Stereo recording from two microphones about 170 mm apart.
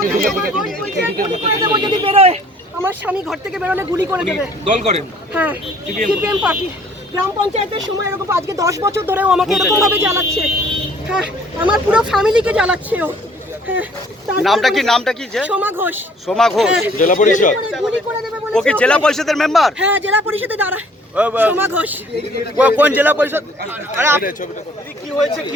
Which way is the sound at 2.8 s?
5° right (ahead or behind).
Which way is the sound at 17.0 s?
50° left (ahead or behind).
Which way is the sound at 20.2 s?
10° right (ahead or behind).